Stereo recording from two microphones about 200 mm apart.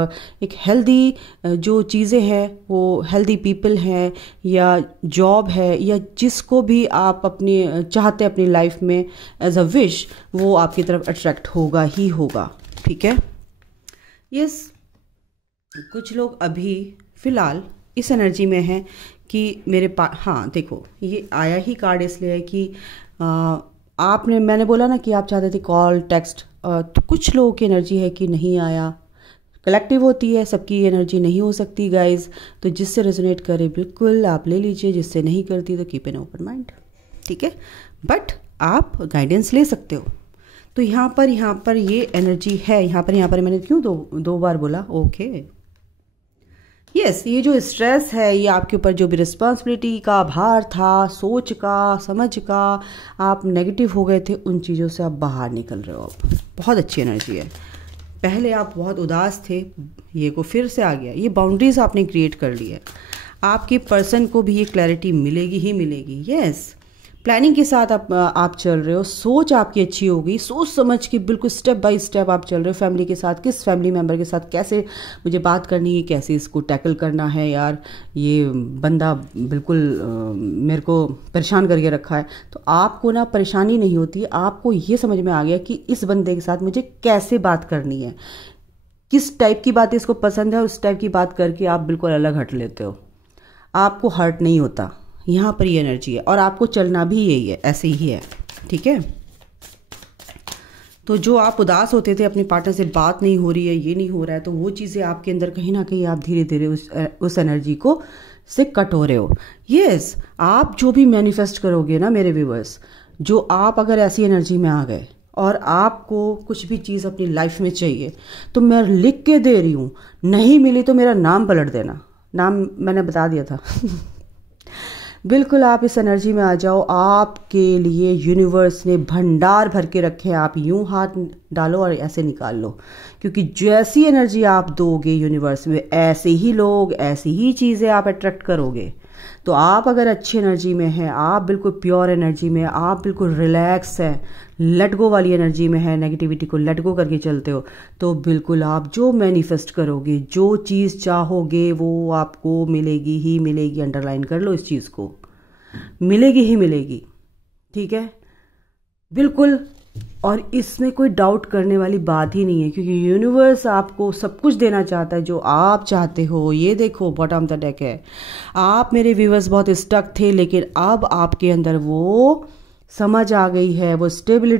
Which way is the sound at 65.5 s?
45° right (ahead or behind).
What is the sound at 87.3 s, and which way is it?
A woman's voice, 10° right (ahead or behind).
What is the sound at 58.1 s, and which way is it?
Speech, 50° right (ahead or behind).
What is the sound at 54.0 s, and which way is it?
Speech, 35° right (ahead or behind).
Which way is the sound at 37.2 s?
40° right (ahead or behind).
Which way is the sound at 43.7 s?
10° right (ahead or behind).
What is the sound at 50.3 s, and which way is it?
Speech, 20° right (ahead or behind).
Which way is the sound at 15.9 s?
55° right (ahead or behind).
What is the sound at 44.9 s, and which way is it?
Speech, 35° right (ahead or behind).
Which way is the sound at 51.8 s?
35° right (ahead or behind).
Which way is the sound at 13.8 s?
45° right (ahead or behind).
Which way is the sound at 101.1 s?
55° right (ahead or behind).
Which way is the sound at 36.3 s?
15° right (ahead or behind).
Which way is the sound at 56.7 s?
45° right (ahead or behind).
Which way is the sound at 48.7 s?
40° right (ahead or behind).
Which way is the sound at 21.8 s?
50° right (ahead or behind).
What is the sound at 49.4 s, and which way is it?
Speech, 5° right (ahead or behind).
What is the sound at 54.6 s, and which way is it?
Speech, 15° right (ahead or behind).